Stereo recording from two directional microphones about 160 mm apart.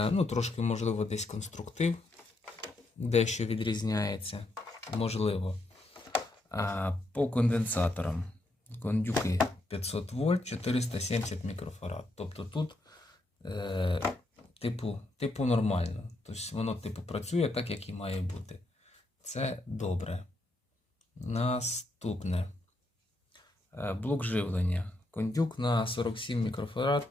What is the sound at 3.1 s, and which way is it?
Speech, 45° left (ahead or behind).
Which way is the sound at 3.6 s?
25° left (ahead or behind).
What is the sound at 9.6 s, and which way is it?
Speech, 40° left (ahead or behind).